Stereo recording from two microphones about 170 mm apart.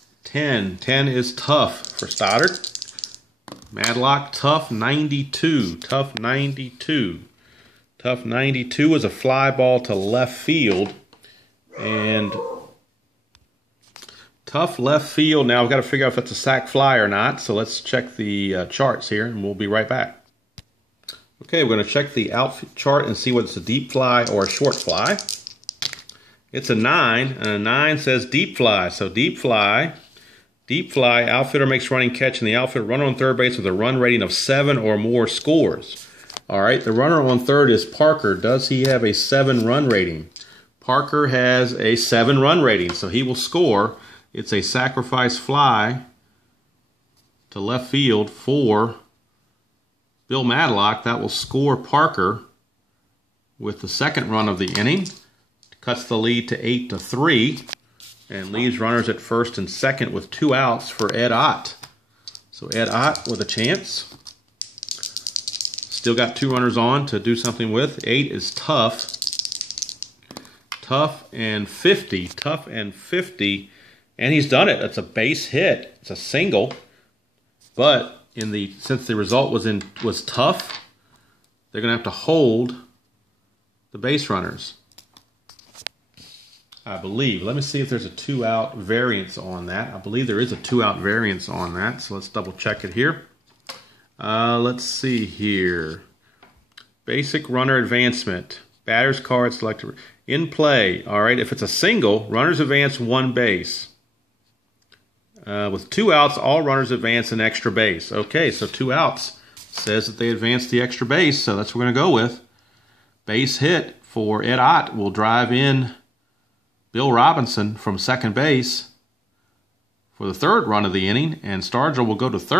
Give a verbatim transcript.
ten. ten is Tough for Stoddard. Madlock, Tough ninety-two. Tough ninety-two. Tough ninety-two was a fly ball to left field. And Tough left field. Now I've got to figure out if it's a sac fly or not. So let's check the uh, charts here and we'll be right back. Okay, we're going to check the out chart and see whether it's a deep fly or a short fly. It's a nine, and a nine says deep fly. So deep fly, deep fly, outfielder makes running catch, and the outfielder runner on third base with a run rating of seven or more scores. All right, the runner on third is Parker. Does he have a seven run rating? Parker has a seven run rating, so he will score. It's a sacrifice fly to left field for Bill Madlock. That will score Parker with the second run of the inning. Cuts the lead to eight to three and leaves runners at first and second with two outs for Ed Ott. So Ed Ott with a chance. Still got two runners on to do something with. Eight is Tough. Tough and fifty. Tough and fifty. And he's done it. That's a base hit. It's a single. But in the since the result was in was Tough, they're going to have to hold the base runners, I believe. Let me see if there's a two-out variance on that. I believe there is a two-out variance on that, so let's double-check it here. Uh, let's see here. Basic runner advancement. Batter's card selected. In play, all right, if it's a single, runners advance one base. Uh, with two outs, all runners advance an extra base. Okay, so two outs says that they advance the extra base, so that's what we're going to go with. Base hit for Ed Ott will drive in Bill Robinson from second base for the third run of the inning, and Stargell will go to third.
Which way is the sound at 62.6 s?
10° left (ahead or behind).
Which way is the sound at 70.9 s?
5° right (ahead or behind).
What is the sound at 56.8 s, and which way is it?
Speech, 10° right (ahead or behind).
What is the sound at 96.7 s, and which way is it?
Speech, centre (ahead or behind).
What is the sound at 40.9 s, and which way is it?
Speech, 5° left (ahead or behind).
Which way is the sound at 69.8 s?
5° left (ahead or behind).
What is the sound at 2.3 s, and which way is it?
Speech, 10° left (ahead or behind).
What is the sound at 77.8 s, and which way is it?
Speech, centre (ahead or behind).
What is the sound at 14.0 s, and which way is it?
Speech, centre (ahead or behind).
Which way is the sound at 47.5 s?
Centre (ahead or behind).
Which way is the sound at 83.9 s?
5° left (ahead or behind).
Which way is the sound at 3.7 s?
5° right (ahead or behind).